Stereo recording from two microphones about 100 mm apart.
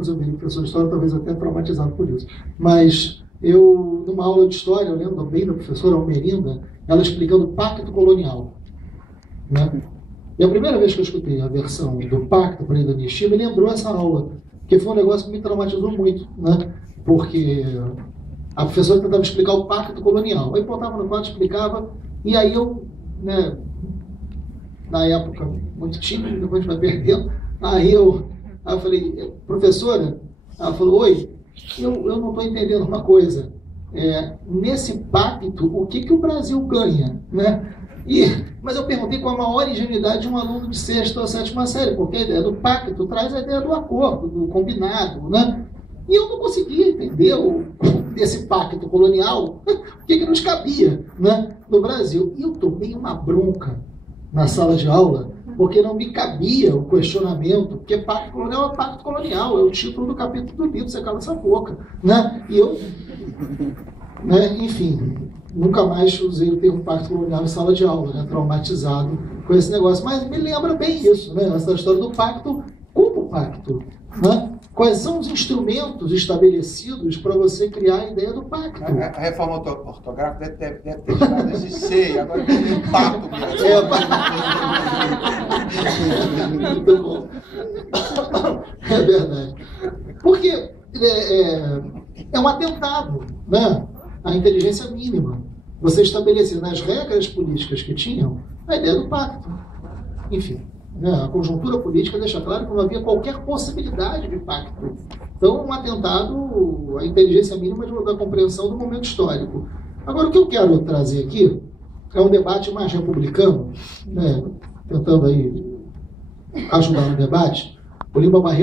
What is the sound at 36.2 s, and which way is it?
A woman's voice, 40° left (ahead or behind).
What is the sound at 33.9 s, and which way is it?
A woman's voice, 40° left (ahead or behind).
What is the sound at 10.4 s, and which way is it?
A man's voice, 40° left (ahead or behind).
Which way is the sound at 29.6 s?
40° left (ahead or behind).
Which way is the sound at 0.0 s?
35° left (ahead or behind).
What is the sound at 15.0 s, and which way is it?
A man's voice, 40° left (ahead or behind).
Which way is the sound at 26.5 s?
40° left (ahead or behind).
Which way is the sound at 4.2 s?
40° left (ahead or behind).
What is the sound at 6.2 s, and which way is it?
A man's voice, 40° left (ahead or behind).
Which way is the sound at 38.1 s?
40° left (ahead or behind).